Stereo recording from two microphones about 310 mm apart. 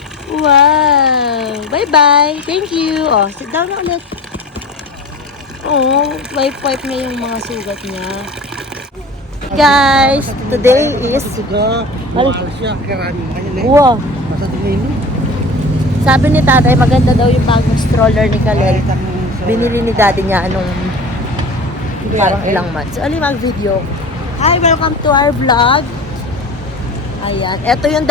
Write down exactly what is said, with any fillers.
Wow! Bye-bye! Thank you! Oh, sit down na ulit. Oh, wipe-wipe niya yung mga sugat niya. Guys, today is... Wow! Sabi ni tatay, maganda daw yung bagong stroller ni Kalel. Binili ni daddy niya anong parang ilang months. So, ali mag-video. Hi, welcome to our vlog. Ayan, eto yung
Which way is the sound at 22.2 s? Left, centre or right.
Right.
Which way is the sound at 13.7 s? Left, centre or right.
Centre.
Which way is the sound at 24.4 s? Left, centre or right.
Left.